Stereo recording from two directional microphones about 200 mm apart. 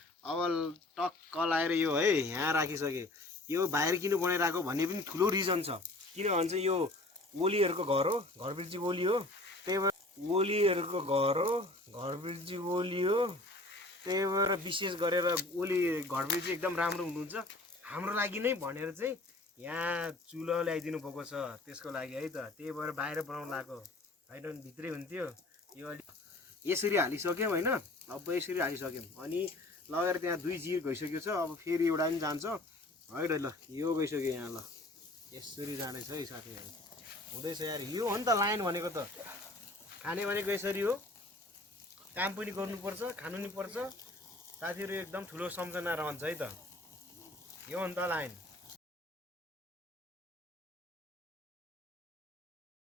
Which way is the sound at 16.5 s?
10° right (ahead or behind).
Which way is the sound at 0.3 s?
5° right (ahead or behind).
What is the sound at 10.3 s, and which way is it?
Speech, 30° right (ahead or behind).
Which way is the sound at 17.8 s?
10° right (ahead or behind).